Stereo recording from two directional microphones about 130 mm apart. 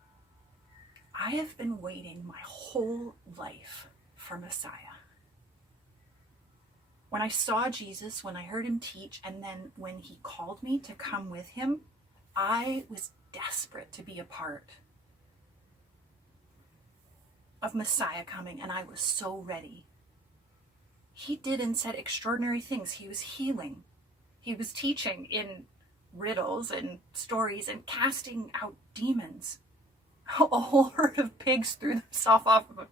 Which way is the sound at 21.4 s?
35° right (ahead or behind).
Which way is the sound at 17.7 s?
30° right (ahead or behind).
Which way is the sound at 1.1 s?
35° right (ahead or behind).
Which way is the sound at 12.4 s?
35° right (ahead or behind).